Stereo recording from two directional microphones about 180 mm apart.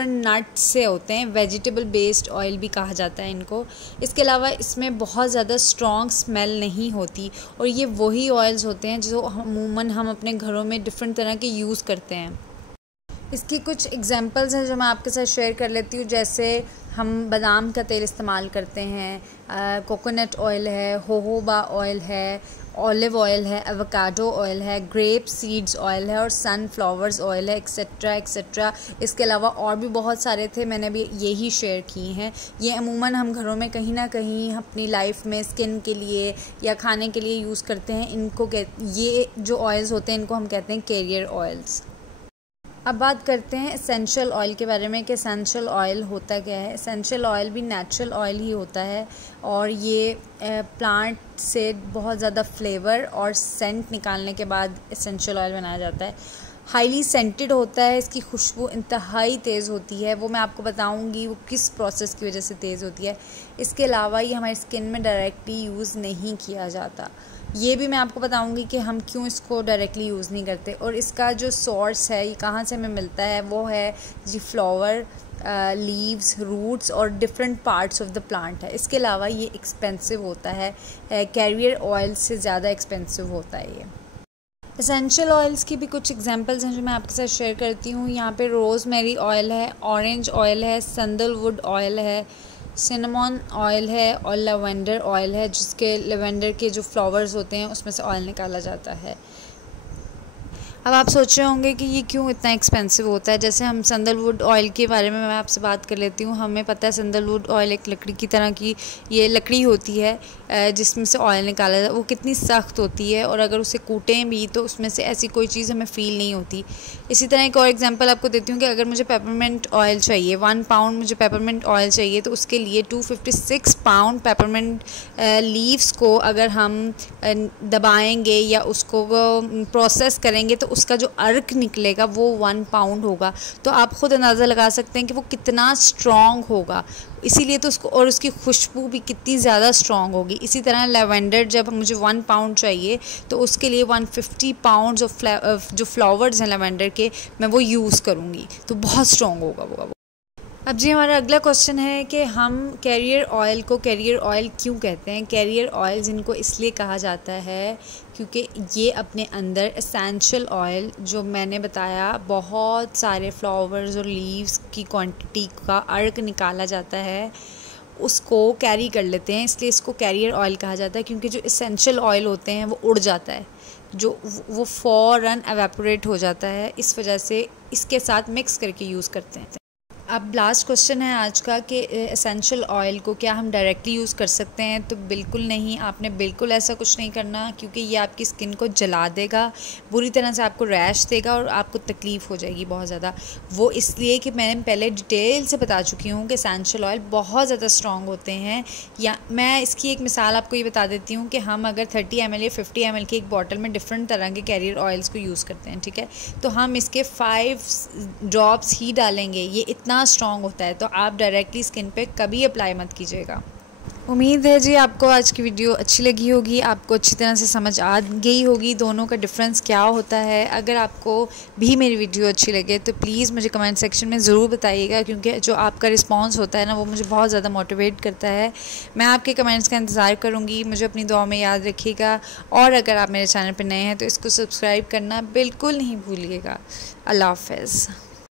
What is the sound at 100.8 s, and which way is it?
Speech, 50° left (ahead or behind).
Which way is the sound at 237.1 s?
55° left (ahead or behind).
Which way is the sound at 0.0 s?
25° left (ahead or behind).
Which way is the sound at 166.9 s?
40° left (ahead or behind).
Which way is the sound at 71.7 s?
15° left (ahead or behind).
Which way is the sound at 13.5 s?
15° left (ahead or behind).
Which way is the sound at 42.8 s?
15° left (ahead or behind).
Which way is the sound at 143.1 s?
45° left (ahead or behind).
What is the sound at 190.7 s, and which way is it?
A woman's voice, 45° left (ahead or behind).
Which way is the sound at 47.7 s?
15° left (ahead or behind).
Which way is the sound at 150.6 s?
45° left (ahead or behind).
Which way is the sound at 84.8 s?
25° left (ahead or behind).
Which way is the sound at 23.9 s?
20° left (ahead or behind).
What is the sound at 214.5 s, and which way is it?
Speech, 55° left (ahead or behind).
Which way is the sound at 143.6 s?
45° left (ahead or behind).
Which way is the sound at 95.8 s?
25° left (ahead or behind).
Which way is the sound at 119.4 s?
50° left (ahead or behind).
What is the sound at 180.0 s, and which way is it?
Speech, 40° left (ahead or behind).